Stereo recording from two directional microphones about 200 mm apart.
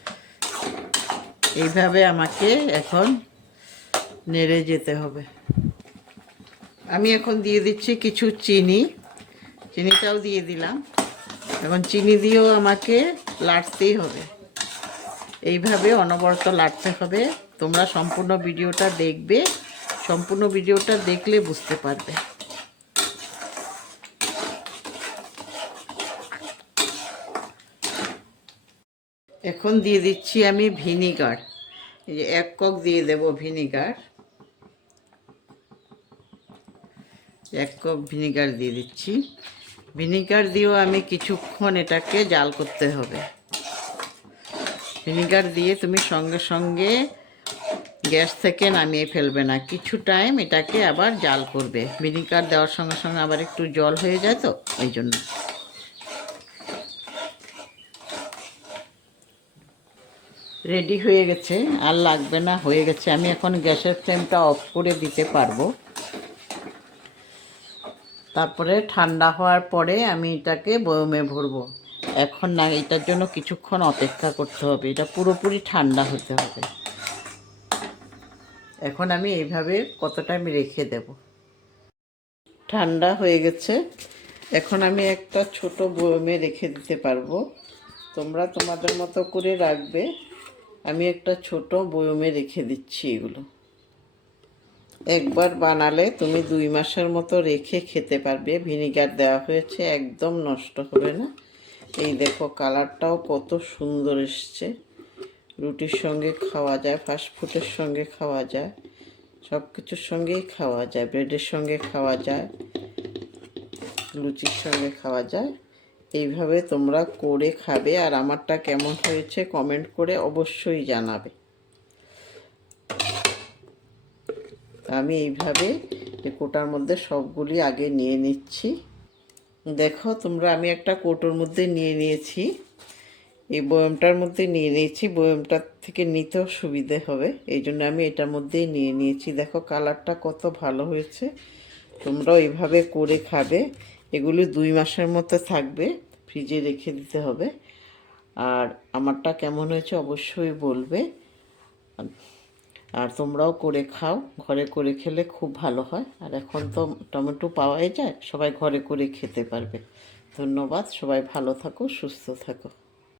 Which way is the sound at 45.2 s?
55° left (ahead or behind).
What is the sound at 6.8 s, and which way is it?
Speech, 45° left (ahead or behind).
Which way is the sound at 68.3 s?
25° left (ahead or behind).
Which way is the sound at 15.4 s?
55° left (ahead or behind).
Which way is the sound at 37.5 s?
55° left (ahead or behind).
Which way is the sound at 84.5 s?
45° left (ahead or behind).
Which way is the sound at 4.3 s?
45° left (ahead or behind).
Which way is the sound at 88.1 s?
20° left (ahead or behind).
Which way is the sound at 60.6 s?
10° left (ahead or behind).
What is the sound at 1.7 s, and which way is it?
Speech, 55° left (ahead or behind).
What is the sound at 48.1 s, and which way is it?
Speech, 50° left (ahead or behind).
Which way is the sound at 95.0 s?
25° left (ahead or behind).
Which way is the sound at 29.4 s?
40° left (ahead or behind).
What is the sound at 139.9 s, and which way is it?
Speech, 25° left (ahead or behind).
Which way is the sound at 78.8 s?
15° left (ahead or behind).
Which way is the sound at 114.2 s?
20° left (ahead or behind).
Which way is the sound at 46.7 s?
55° left (ahead or behind).